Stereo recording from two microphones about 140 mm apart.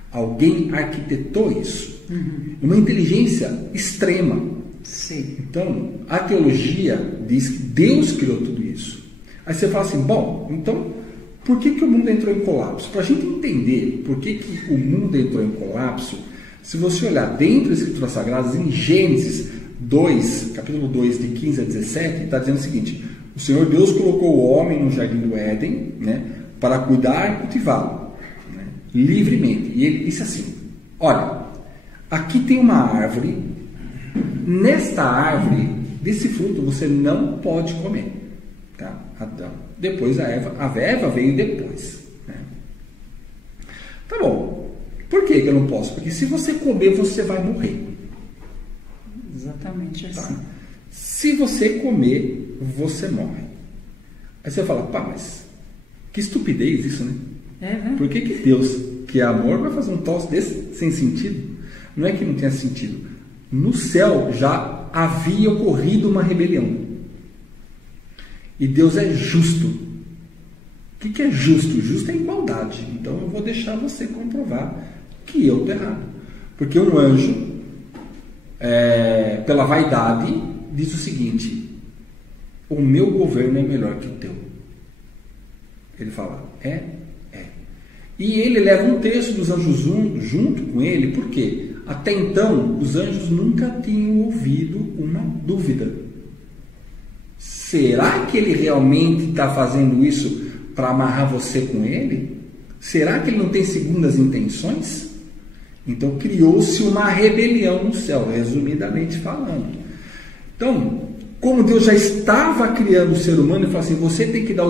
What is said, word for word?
Alguém arquitetou isso. Uhum. Uma inteligência extrema. Sim. Então, a teologia diz que Deus criou tudo isso. Aí você fala assim, bom, então, por que, que o mundo entrou em colapso? Para a gente entender por que, que o mundo entrou em colapso, se você olhar dentro das Escrituras Sagradas, em Gênesis dois, capítulo dois, de quinze a dezessete, está dizendo o seguinte: o Senhor Deus colocou o homem no jardim do Éden, né, para cuidar e cultivá-lo, né, livremente. E ele disse assim: olha, aqui tem uma árvore, nesta árvore, desse fruto você não pode comer. Tá? Adão. Depois a Eva, a Eva veio depois. Né? Tá bom. Por que eu não posso? Porque se você comer, você vai morrer. Exatamente assim. Tá? Se você comer, você morre. Aí você fala, pá, mas que estupidez isso, né? É, né? Por que, que Deus, que é amor, vai fazer um troço desse sem sentido? Não é que não tenha sentido. No céu já havia ocorrido uma rebelião. E Deus é justo. O que, que é justo? Justo é igualdade. Então eu vou deixar você comprovar que eu estou errado. Porque um anjo, é, pela vaidade, diz o seguinte: o meu governo é melhor que o teu. Ele fala, é, é. E ele leva um terço dos anjos junto com ele, por quê? Até então, os anjos nunca tinham ouvido uma dúvida. Será que ele realmente está fazendo isso para amarrar você com ele? Será que ele não tem segundas intenções? Então criou-se uma rebelião no céu, resumidamente falando. Então, como Deus já estava criando o ser humano, ele fala assim, você tem que dar o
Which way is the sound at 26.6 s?
25° right (ahead or behind).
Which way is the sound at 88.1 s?
20° right (ahead or behind).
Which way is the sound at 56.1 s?
15° right (ahead or behind).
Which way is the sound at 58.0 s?
15° right (ahead or behind).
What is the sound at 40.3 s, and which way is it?
A man's voice, 15° right (ahead or behind).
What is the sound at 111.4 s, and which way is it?
A man's voice, 25° right (ahead or behind).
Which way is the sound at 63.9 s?
20° right (ahead or behind).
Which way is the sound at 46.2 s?
20° right (ahead or behind).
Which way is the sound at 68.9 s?
20° right (ahead or behind).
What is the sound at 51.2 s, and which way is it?
A man's voice, 25° right (ahead or behind).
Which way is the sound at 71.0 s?
20° right (ahead or behind).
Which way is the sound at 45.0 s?
25° right (ahead or behind).